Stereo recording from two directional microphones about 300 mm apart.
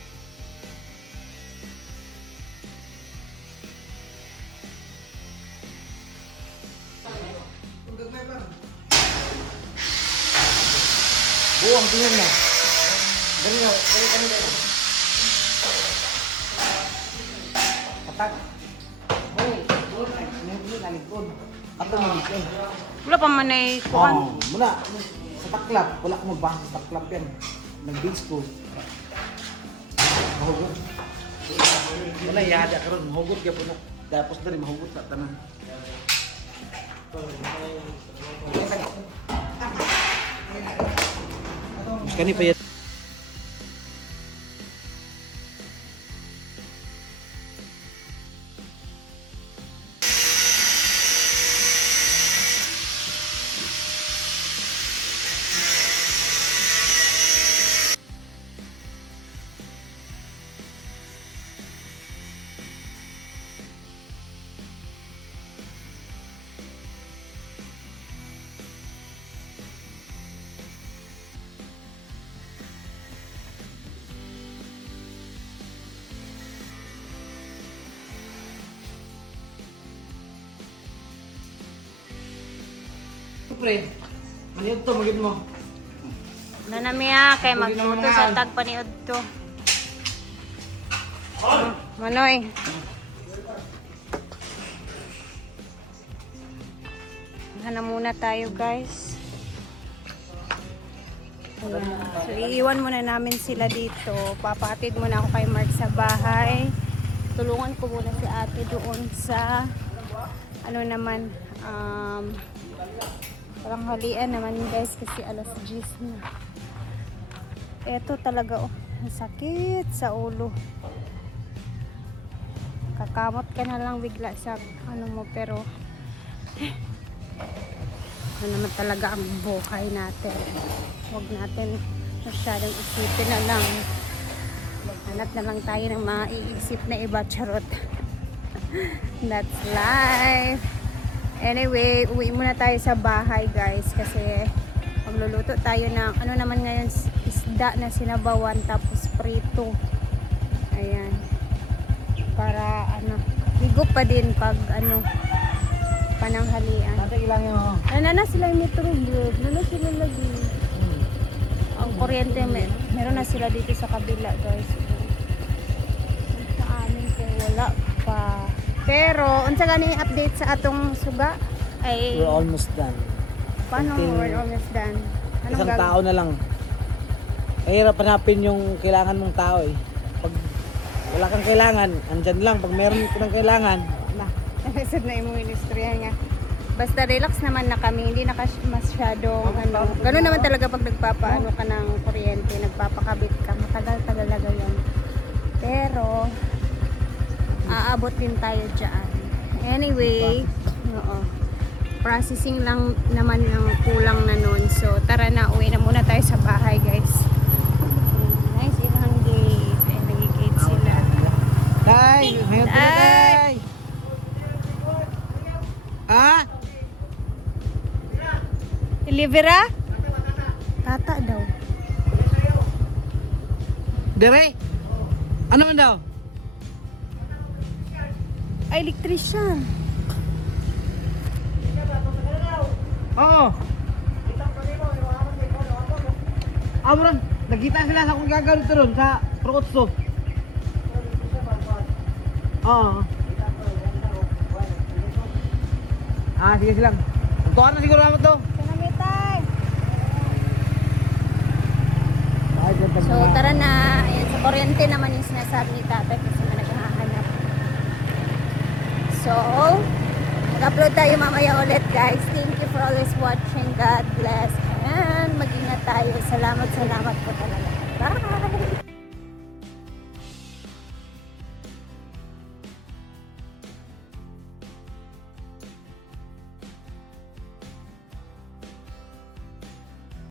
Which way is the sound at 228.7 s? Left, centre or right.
Centre.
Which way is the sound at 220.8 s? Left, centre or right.
Centre.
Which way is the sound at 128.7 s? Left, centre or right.
Centre.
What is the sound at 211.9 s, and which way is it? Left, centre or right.
Vehicle, right.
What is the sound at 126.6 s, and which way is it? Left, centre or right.
Speech, centre.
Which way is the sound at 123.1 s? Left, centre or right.
Centre.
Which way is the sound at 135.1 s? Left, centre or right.
Centre.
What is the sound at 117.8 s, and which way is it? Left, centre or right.
Speech, centre.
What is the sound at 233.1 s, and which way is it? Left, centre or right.
Speech, left.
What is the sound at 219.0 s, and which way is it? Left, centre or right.
Speech, centre.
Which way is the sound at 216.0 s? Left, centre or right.
Right.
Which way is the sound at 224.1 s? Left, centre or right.
Right.